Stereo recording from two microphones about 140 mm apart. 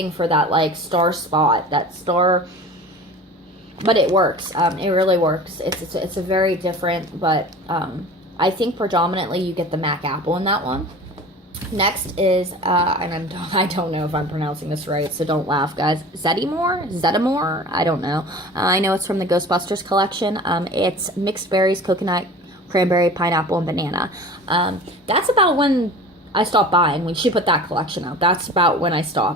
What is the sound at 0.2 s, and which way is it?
Speech, 40° right (ahead or behind).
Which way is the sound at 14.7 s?
40° right (ahead or behind).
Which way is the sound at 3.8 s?
35° right (ahead or behind).